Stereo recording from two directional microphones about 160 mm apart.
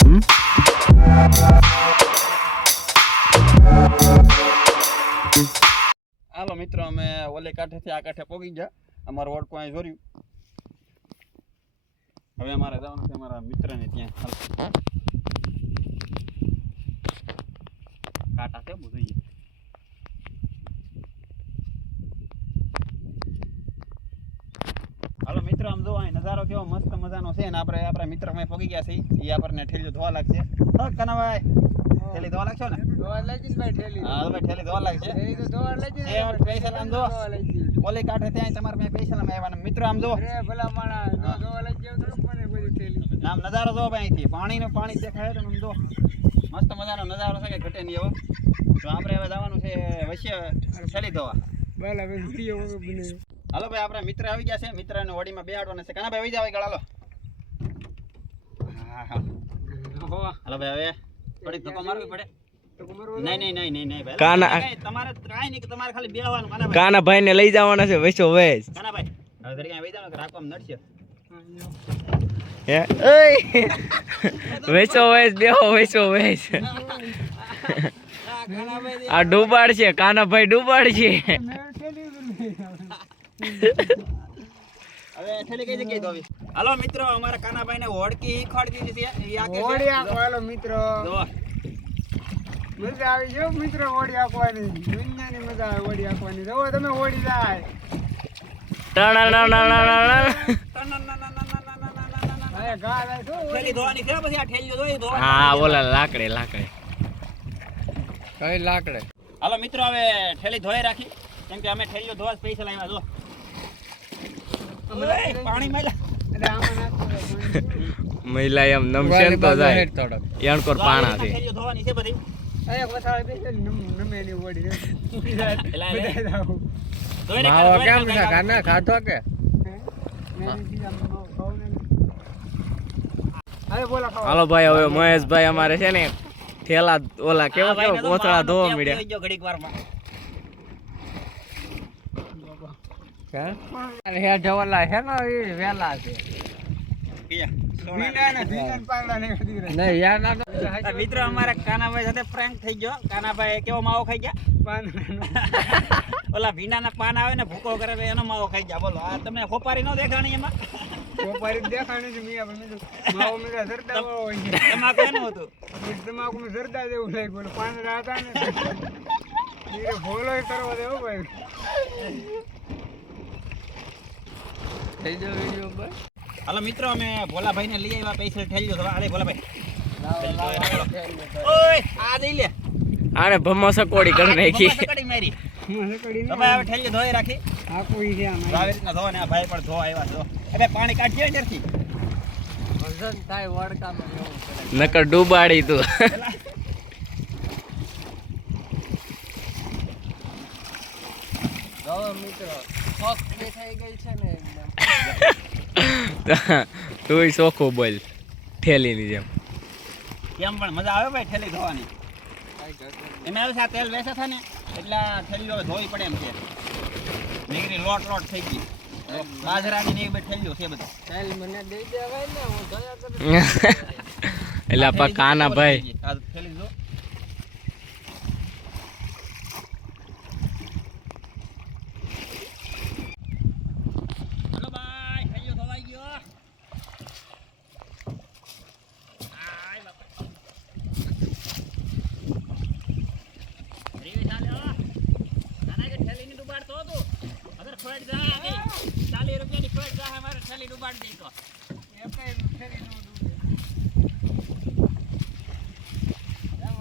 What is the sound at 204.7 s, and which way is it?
Throat clearing, centre (ahead or behind).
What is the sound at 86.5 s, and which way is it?
Speech, 40° right (ahead or behind).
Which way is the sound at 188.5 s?
20° right (ahead or behind).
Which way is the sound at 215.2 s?
10° right (ahead or behind).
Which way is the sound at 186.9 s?
45° right (ahead or behind).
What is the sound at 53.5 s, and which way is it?
Speech, 35° right (ahead or behind).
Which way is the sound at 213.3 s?
45° right (ahead or behind).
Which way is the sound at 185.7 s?
50° right (ahead or behind).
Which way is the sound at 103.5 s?
40° right (ahead or behind).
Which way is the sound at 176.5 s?
45° right (ahead or behind).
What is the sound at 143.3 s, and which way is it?
Speech, 45° right (ahead or behind).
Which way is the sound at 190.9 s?
90° right.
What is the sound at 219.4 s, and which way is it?
Speech, 5° right (ahead or behind).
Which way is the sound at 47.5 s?
5° right (ahead or behind).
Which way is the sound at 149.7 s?
90° right.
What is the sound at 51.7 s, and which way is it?
Speech, 90° right.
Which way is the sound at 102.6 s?
20° right (ahead or behind).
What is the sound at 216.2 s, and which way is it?
Boat, 20° left (ahead or behind).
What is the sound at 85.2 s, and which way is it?
Speech, 5° right (ahead or behind).